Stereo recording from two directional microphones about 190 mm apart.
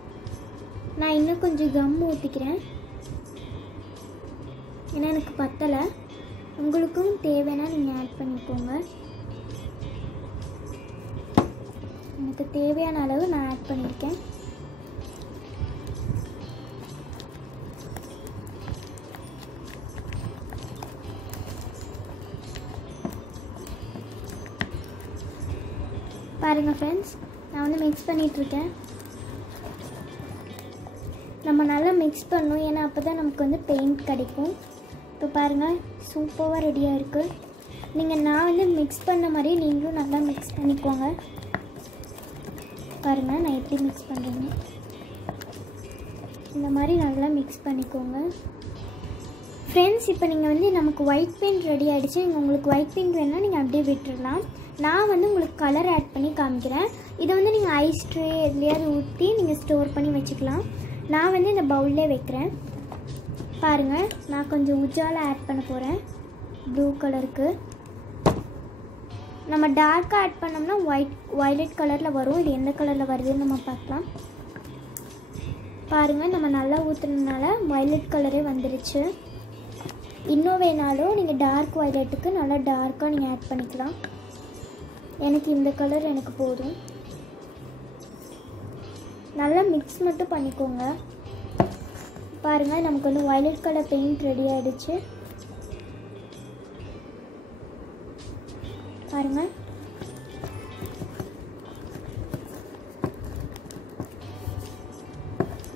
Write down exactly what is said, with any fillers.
நான் இன்னும் கொஞ்சம் கம் ஊற்றிக்கிறேன், ஏன்னா எனக்கு பத்தலை. உங்களுக்கும் தேவைன்னா நீங்கள் ஆட் பண்ணிக்கோங்க. எனக்கு தேவையான அளவு நான் ஆட் பண்ணியிருக்கேன். பாருங்கள் ஃப்ரெண்ட்ஸ், நான் வந்து மிக்ஸ் பண்ணிகிட்ருக்கேன். நம்ம நல்லா மிக்ஸ் பண்ணணும், ஏன்னா அப்போ தான் நமக்கு வந்து பெயிண்ட் கிடைக்கும். இப்போ பாருங்கள், சூப்பராக ரெடியாக இருக்குது. நீங்கள் நான் வந்து மிக்ஸ் பண்ண மாதிரி நீங்களும் நல்லா மிக்ஸ் பண்ணிக்கோங்க. பாருங்கள் நான் எப்படி மிக்ஸ் பண்ணுறேன்னு. இந்த மாதிரி நல்லா மிக்ஸ் பண்ணிக்கோங்க ஃப்ரெண்ட்ஸ். இப்போ நீங்கள் வந்து நமக்கு ஒயிட் பெயிண்ட் ரெடி ஆகிடுச்சு. நீங்கள் உங்களுக்கு ஒயிட் பெயிண்ட் வேணுன்னா நீங்கள் அப்படியே விட்டுடலாம். நான் வந்து உங்களுக்கு கலர் ஆட் பண்ணி காமிக்கிறேன். இதை வந்து நீங்கள் ஐஸ் ட்ரே எதுலையாவது ஊற்றி நீங்கள் ஸ்டோர் பண்ணி வச்சுக்கலாம். நான் வந்து இந்த பவுல்லே வைக்கிறேன். பாருங்கள், நான் கொஞ்சம் உஜாலா ஆட் பண்ண போகிறேன் ப்ளூ கலருக்கு. நம்ம டார்க்காக ஆட் பண்ணோம்னா ஒயிட் வயலட் கலரில் வரும். இது எந்த கலரில் வருதுன்னு நம்ம பார்க்கலாம். பாருங்கள், நம்ம நல்லா ஊற்றுனதுனால வயலட் கலரே வந்துடுச்சு. இன்னும் வேணாலும் நீங்கள் டார்க் வயலட்டுக்கு நல்லா டார்க்காக நீங்கள் ஆட் பண்ணிக்கலாம். எனக்கு இந்த கலர் எனக்கு போதும். நல்லா மிக்ஸ் மட்டும் பண்ணிக்கோங்க. பாருங்கள், நமக்கு வந்து வயலட் கலர் பெயிண்ட் ரெடி ஆகிடுச்சு. பாருங்கள்,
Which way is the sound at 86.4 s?
Centre (ahead or behind).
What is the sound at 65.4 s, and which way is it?
A child's voice, centre (ahead or behind).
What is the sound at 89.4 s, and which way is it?
A woman's voice, 15° left (ahead or behind).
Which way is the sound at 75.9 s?
20° left (ahead or behind).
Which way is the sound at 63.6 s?
15° left (ahead or behind).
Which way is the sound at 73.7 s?
15° left (ahead or behind).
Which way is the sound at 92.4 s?
15° left (ahead or behind).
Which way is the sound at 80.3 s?
20° left (ahead or behind).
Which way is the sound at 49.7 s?
10° left (ahead or behind).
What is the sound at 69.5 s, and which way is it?
A woman's voice, 15° left (ahead or behind).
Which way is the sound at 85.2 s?
15° left (ahead or behind).